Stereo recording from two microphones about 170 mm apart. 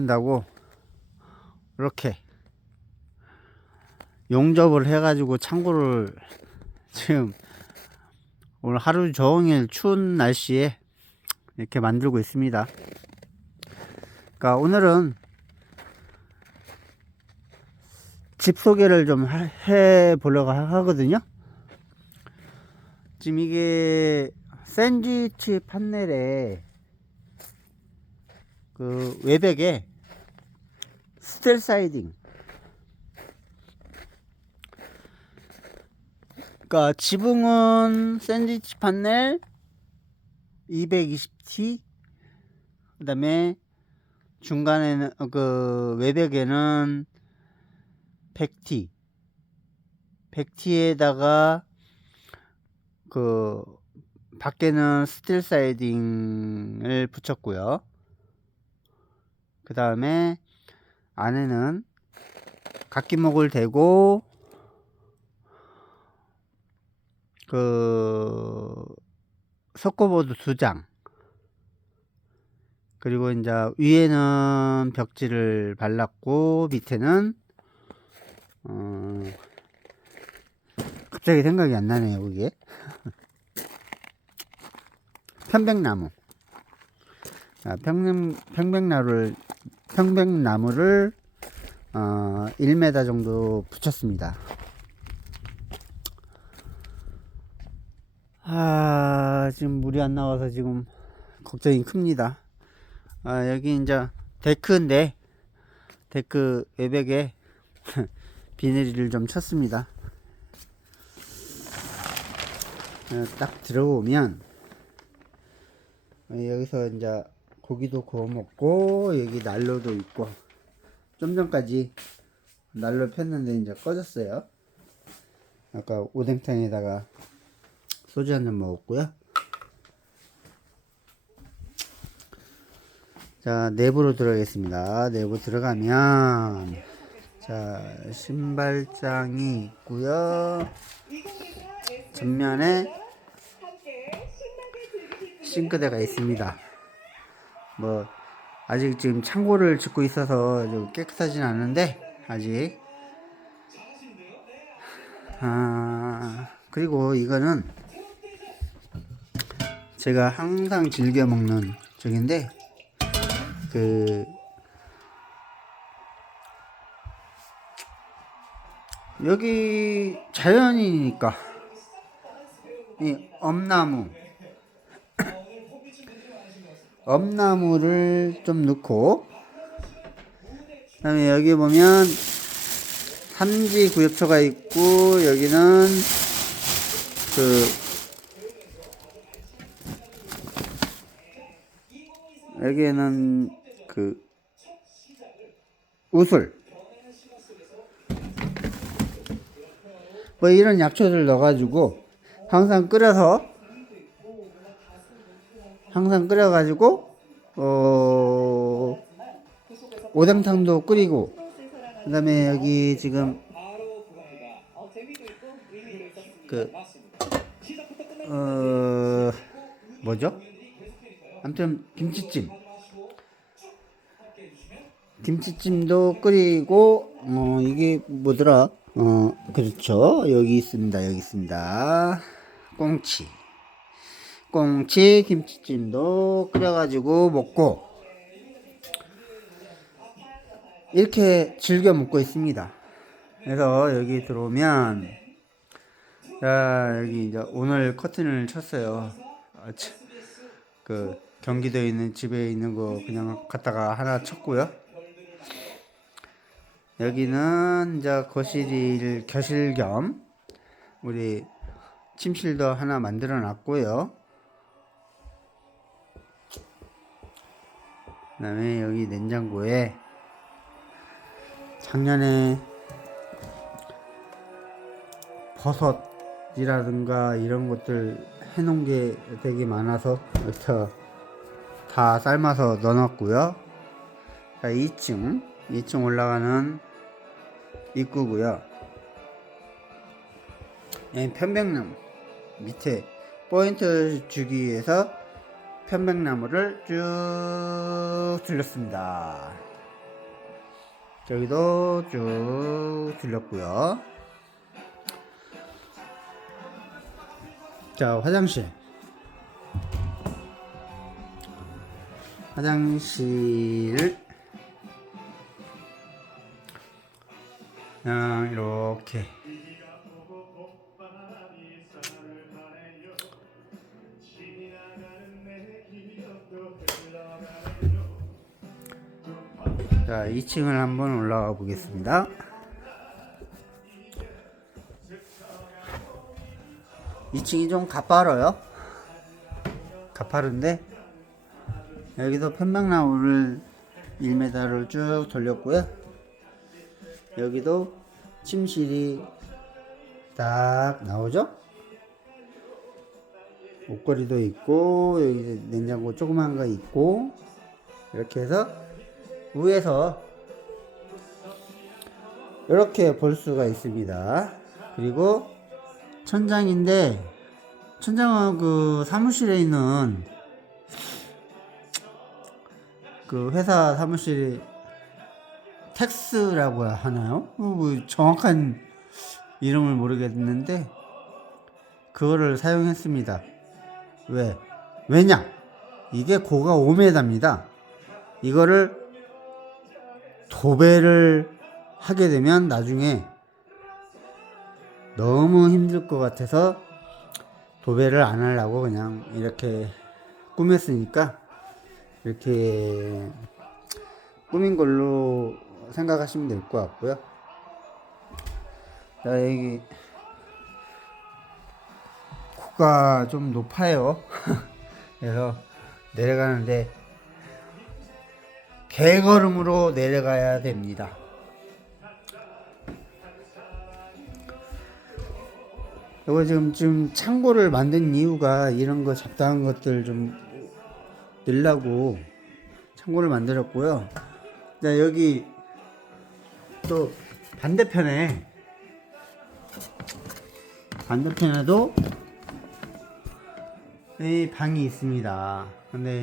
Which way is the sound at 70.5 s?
Centre (ahead or behind).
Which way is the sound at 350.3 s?
15° right (ahead or behind).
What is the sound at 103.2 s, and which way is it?
Speech, centre (ahead or behind).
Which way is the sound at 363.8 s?
15° right (ahead or behind).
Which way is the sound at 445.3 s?
10° right (ahead or behind).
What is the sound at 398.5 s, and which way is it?
Speech, 15° right (ahead or behind).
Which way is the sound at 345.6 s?
45° right (ahead or behind).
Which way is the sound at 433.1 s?
35° right (ahead or behind).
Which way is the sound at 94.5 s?
50° left (ahead or behind).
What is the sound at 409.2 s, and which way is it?
A man's voice, 10° right (ahead or behind).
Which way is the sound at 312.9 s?
20° right (ahead or behind).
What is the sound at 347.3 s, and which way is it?
Speech, 40° right (ahead or behind).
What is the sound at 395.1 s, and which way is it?
Speech, 35° right (ahead or behind).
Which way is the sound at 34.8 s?
65° left (ahead or behind).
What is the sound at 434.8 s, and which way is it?
Speech, 30° right (ahead or behind).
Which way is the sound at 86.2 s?
65° left (ahead or behind).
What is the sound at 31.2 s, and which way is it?
A woman's voice, 15° left (ahead or behind).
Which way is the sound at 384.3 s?
20° right (ahead or behind).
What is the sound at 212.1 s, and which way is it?
Speech, 20° right (ahead or behind).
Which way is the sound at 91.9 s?
20° right (ahead or behind).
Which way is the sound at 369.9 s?
15° right (ahead or behind).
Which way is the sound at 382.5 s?
40° right (ahead or behind).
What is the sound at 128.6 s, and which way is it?
Speech, 65° right (ahead or behind).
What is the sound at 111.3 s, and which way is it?
Snake, 40° right (ahead or behind).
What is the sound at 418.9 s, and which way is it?
A man's voice, 10° right (ahead or behind).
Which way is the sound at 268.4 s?
10° right (ahead or behind).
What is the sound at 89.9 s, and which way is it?
Speech, 20° right (ahead or behind).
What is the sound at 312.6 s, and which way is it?
Speech, 35° right (ahead or behind).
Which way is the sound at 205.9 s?
25° right (ahead or behind).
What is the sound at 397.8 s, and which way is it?
Speech, 35° right (ahead or behind).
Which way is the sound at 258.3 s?
10° right (ahead or behind).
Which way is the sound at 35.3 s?
70° left (ahead or behind).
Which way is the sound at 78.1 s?
70° left (ahead or behind).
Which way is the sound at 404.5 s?
20° right (ahead or behind).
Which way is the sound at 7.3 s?
65° left (ahead or behind).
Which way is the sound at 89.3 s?
65° left (ahead or behind).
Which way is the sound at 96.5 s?
70° left (ahead or behind).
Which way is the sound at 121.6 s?
40° right (ahead or behind).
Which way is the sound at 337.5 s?
25° right (ahead or behind).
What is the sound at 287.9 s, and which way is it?
Mantra, 15° right (ahead or behind).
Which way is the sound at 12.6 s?
65° left (ahead or behind).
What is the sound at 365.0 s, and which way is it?
Speech, 35° right (ahead or behind).